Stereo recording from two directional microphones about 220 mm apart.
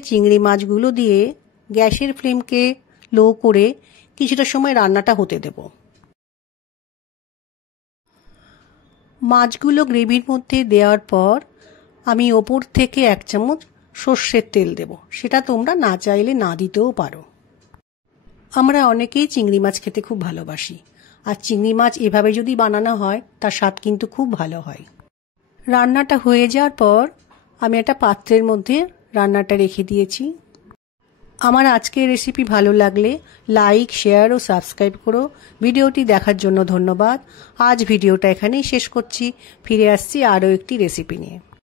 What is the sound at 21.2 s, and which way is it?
Speech, 40° left (ahead or behind).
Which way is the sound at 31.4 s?
45° left (ahead or behind).